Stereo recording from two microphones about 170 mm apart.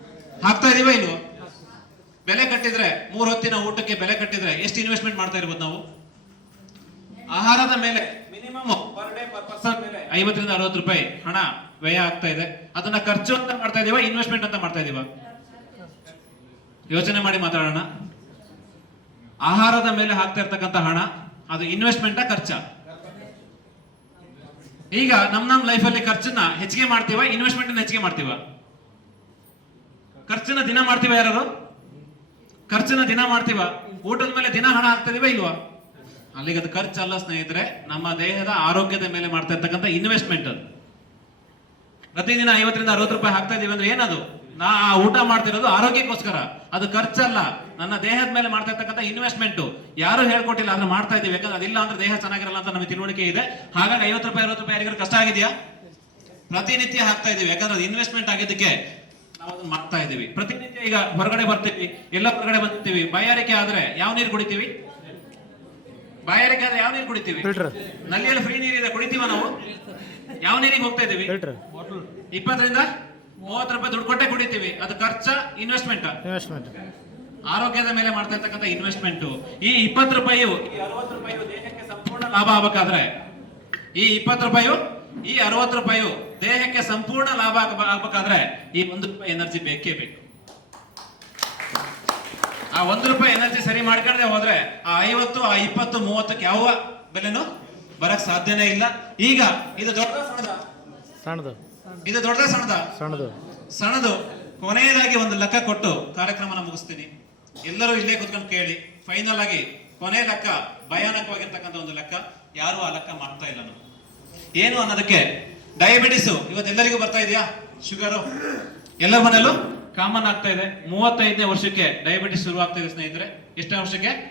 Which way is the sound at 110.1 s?
25° left (ahead or behind).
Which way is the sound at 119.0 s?
30° left (ahead or behind).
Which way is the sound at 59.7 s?
25° left (ahead or behind).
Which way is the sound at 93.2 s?
30° left (ahead or behind).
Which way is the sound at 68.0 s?
25° left (ahead or behind).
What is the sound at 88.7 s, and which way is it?
A man's voice, 30° left (ahead or behind).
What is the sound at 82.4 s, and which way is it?
A man's voice, 30° left (ahead or behind).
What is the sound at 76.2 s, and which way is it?
A man's voice, 5° left (ahead or behind).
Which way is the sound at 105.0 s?
25° left (ahead or behind).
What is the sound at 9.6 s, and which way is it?
A man's voice, 30° left (ahead or behind).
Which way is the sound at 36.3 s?
30° left (ahead or behind).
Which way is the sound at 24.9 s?
30° left (ahead or behind).